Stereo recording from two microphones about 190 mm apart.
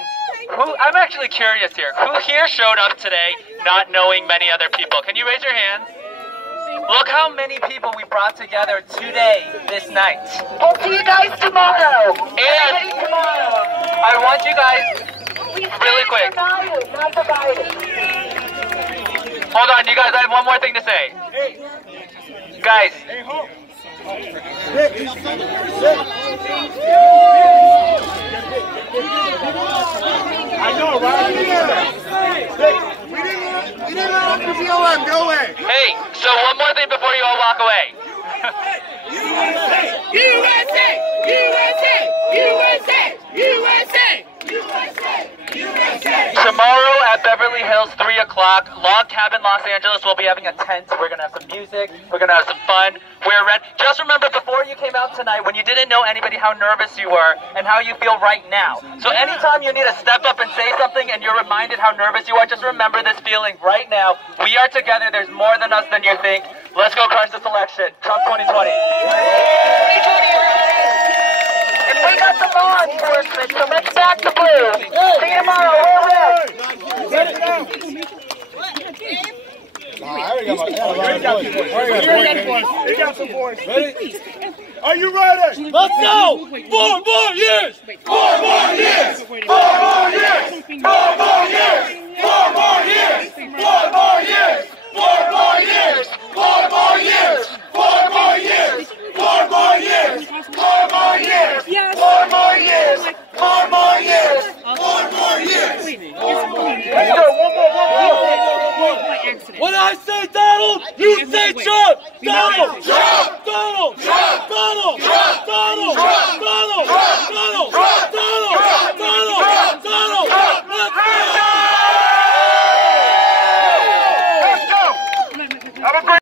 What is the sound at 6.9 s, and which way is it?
Speech, 5° left (ahead or behind).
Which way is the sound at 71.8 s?
10° left (ahead or behind).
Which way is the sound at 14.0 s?
10° right (ahead or behind).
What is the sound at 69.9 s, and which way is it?
Crowd, 30° left (ahead or behind).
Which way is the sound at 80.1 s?
5° right (ahead or behind).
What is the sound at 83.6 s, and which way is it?
Speech, 15° left (ahead or behind).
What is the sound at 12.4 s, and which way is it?
Speech, centre (ahead or behind).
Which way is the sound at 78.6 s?
70° left (ahead or behind).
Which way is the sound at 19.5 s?
5° right (ahead or behind).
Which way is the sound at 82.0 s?
25° right (ahead or behind).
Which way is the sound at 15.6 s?
5° left (ahead or behind).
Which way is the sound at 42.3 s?
45° right (ahead or behind).